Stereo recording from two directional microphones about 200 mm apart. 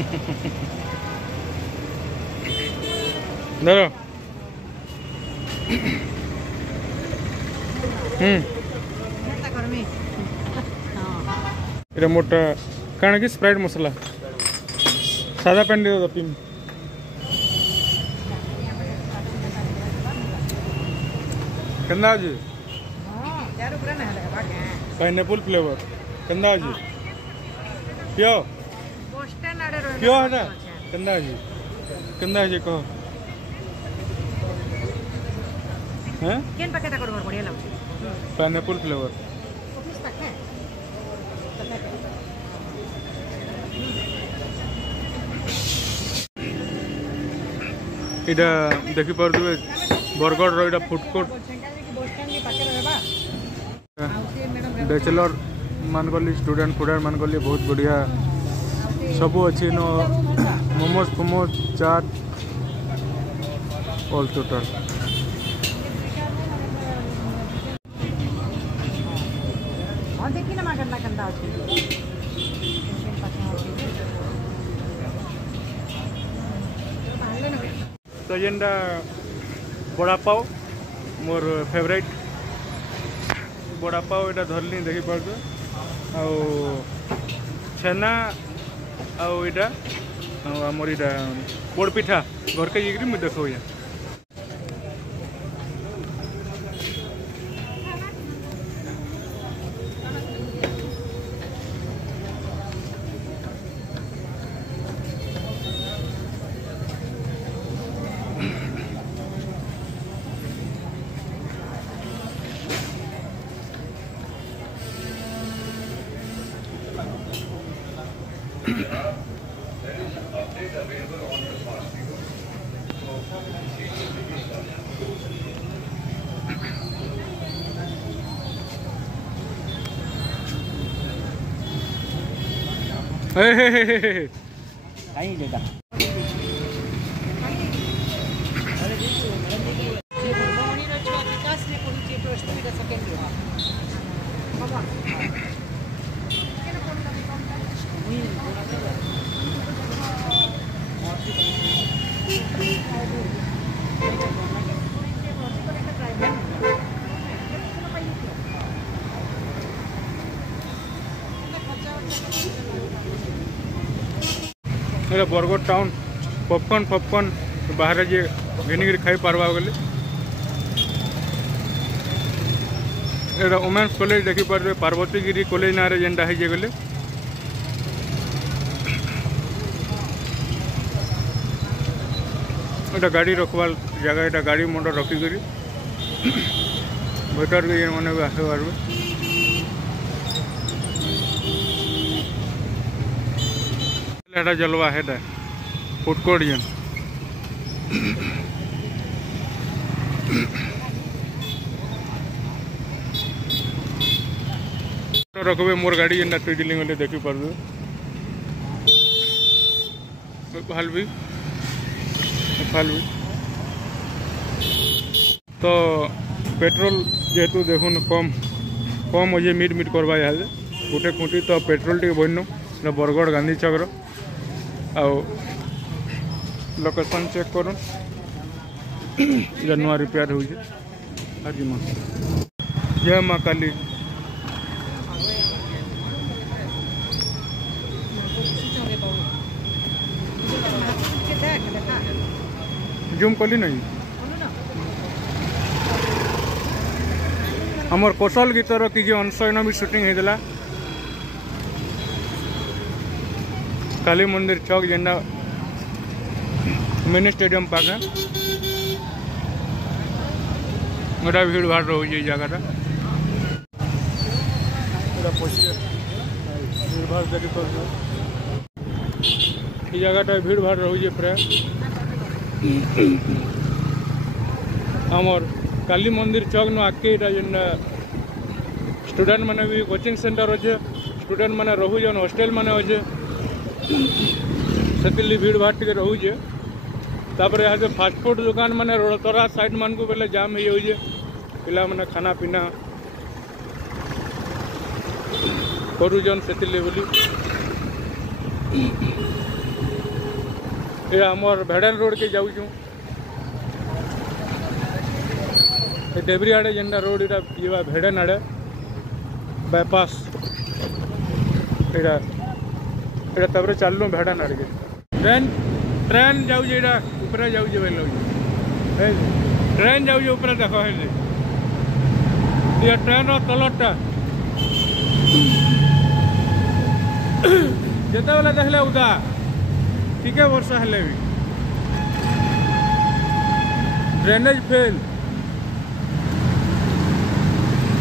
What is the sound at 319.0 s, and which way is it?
Speech, 45° left (ahead or behind).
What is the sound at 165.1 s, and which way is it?
Speech, 5° left (ahead or behind).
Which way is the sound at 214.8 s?
10° right (ahead or behind).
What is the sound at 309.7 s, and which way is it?
Speech, 30° left (ahead or behind).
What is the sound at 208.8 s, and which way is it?
Vehicle, 60° right (ahead or behind).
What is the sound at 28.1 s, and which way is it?
Speech, 40° right (ahead or behind).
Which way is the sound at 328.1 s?
20° left (ahead or behind).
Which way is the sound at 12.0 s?
Centre (ahead or behind).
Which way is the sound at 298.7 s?
30° left (ahead or behind).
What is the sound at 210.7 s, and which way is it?
Speech, centre (ahead or behind).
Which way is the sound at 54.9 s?
15° right (ahead or behind).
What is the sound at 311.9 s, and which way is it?
Speech, 20° left (ahead or behind).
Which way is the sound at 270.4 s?
25° left (ahead or behind).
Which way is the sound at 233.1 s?
10° left (ahead or behind).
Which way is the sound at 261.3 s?
Centre (ahead or behind).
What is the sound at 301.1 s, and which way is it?
Speech, 30° left (ahead or behind).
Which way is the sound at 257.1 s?
20° left (ahead or behind).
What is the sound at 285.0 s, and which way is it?
Speech, 30° left (ahead or behind).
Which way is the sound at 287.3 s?
30° left (ahead or behind).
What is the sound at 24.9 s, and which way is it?
Speech, 40° right (ahead or behind).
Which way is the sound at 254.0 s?
15° left (ahead or behind).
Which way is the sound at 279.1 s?
30° left (ahead or behind).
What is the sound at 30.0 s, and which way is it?
Speech, 35° right (ahead or behind).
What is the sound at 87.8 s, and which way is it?
Speech, 10° left (ahead or behind).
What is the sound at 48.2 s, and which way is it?
Speech, centre (ahead or behind).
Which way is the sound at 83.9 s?
5° left (ahead or behind).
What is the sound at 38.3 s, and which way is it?
A man's voice, 25° right (ahead or behind).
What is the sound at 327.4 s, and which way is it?
Vehicle, 30° left (ahead or behind).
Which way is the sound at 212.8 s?
15° left (ahead or behind).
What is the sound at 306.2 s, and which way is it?
Speech, 25° left (ahead or behind).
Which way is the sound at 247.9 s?
15° left (ahead or behind).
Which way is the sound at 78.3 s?
10° left (ahead or behind).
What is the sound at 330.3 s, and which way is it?
Speech, 45° left (ahead or behind).